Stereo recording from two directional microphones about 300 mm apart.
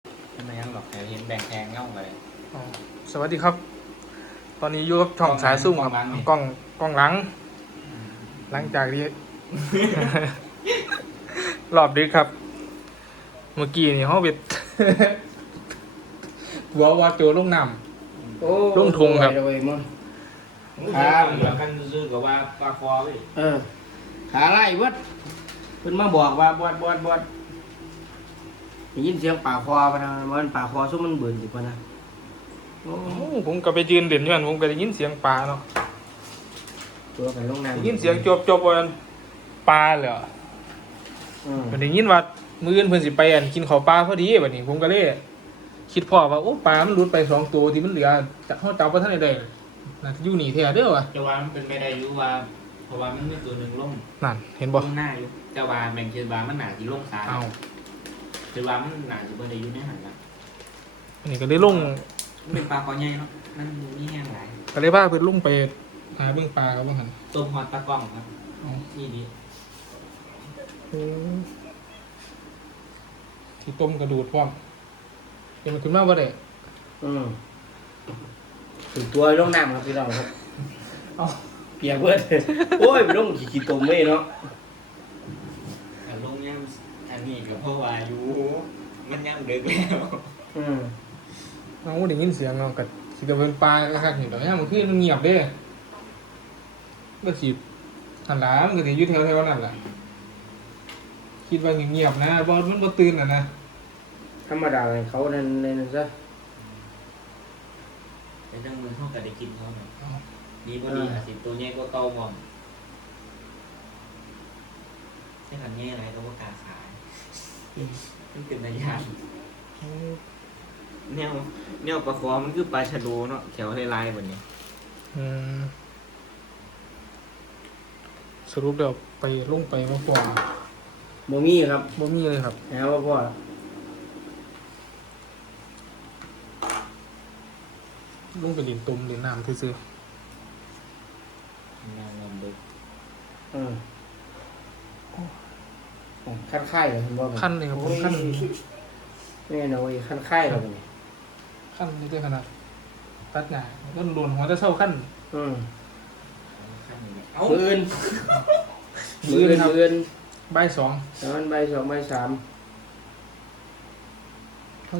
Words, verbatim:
ไม่ยังหรอกเห็นแบ่งแทงเงาเลยสวัสดีครับตอนนี้อยู่กับช่องสายซุ่มครับกล้องกล้องหลังหลังจากที่รอบดึกครับเมื่อกี้นี่เขาเบ็ดหัววาโจลงน้ำลงทงครับขาแล้วกันซื้อกับว่าปลาคอเลยเออขาไล่วัดเพิ่นมาบอกว่าบอดบอดบอดยินเสียงปลาคอปะนะมันปลาคอซุ่มมันเบื่อสิปะนะโอ้ผมก็ไปยืนเด่นอยู่นั่นผมก็ได้ยินเสียงปลาเนาะตัวไปลงน้ำได้ยินเสียงจบจบวันปลาเลยมันได้ยินว่ามื้ออื่นเพิ่นสิไปอันกินข้าวปลาพอดีบัดนี้ผมก็เลยคิดพ่อว่าโอ้ปลามันหลุดไปสองตัวที่มันเหลือจะเฮาจับบ่ทันได้น่าจะอยู่นี่แท้เด้อว่ะจะว่ามันเป็นไปได้อยู่ว่าเพราะว่ามันมีตัวนึงลงนั่นเห็นบ่ลงหน้าอยู่จะว่าแม่งคิดว่ามันน่าสิลงสาเอ้าคิดว่ามันน่าสิบ่ได้อยู่ในหันน่ะอันนี้ก็ได้ลงเป็นปลาคอใหญ่เนาะมันมีแห้งหลายก็เลยว่าเพิ่นลงไปหาเบิ่งปลาครับว่าหั่นต้มฮอดตะก้องครับอ๋อนี่ดีโอ้ที่ต้มกระดูดพร้อมเดี๋ยวมันขึ้นมาบ่ได้อืมถึงตัวลงน้ำครับพี่น้องครับอ๋อเปียกเบิดโอ้ยไปลงขี้ต้มเว้ยเนาะแต่ลงย่ำอันนี้ก็เพราะว่าอยู่มันย่ำดึกแล้วอืมน้องได้ยินเสียงเนาะก็สิจะเป็นปลาคักๆนี่ดอกย่ำมันคือมันเงียบเด้บ่สิหันหลังมันก็สิอยู่แถวๆนั่นแหละคิดว่าเงียบๆนะบ่มันบ่ตื่นน่ะนะธรรมดาเลยเขานั่นนั่นซะแต่จังมือเขาก็ได้กินเขาน่ะดีบ่ดีสิตัวใหญ่กว่าเก่าบ่แต่คันแย่หลายก็บ่กล้าขายมันเป็นระยะแนวแนวปลาคอมันคือปลาชะโดเนาะแถวลายๆแบบนี้อืมสรุปเดี๋ยวไปลงไปมากกว่าบ่มีครับบ่มีเลยครับแล้วว่าพ่อลงไปดินตุ่มดินน้ำซื่อๆน้ำน้ำดึกเออขั้นไข่เหรอคุณพ่อขั้นเลยครับผมขั้นนี่นะเว้ยขั้นไข่เหรอเนี่ยขั้นนี่ด้วยขนาดตัดหนาต้นหล่นหัวจะเศร้าขั้นอืมมืออื่นมืออื่นมืออื่นใบสองแล้วมันใบสองใบสาม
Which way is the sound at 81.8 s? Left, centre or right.
Centre.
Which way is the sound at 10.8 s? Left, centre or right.
Centre.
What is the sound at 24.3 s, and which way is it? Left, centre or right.
A man's voice, left.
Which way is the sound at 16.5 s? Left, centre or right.
Centre.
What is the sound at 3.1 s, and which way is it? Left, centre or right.
A man's voice, centre.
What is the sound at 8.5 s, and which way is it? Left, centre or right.
A man's voice, centre.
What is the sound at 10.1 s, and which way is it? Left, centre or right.
Speech, centre.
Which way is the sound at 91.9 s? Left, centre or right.
Centre.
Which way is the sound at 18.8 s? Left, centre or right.
Centre.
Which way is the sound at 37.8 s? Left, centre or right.
Centre.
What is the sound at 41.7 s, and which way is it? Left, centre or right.
A man's voice, centre.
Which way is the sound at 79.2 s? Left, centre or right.
Centre.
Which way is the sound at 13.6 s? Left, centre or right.
Centre.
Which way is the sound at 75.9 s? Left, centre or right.
Centre.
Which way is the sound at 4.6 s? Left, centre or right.
Centre.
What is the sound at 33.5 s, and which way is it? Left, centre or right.
A man's voice, centre.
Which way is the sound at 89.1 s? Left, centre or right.
Right.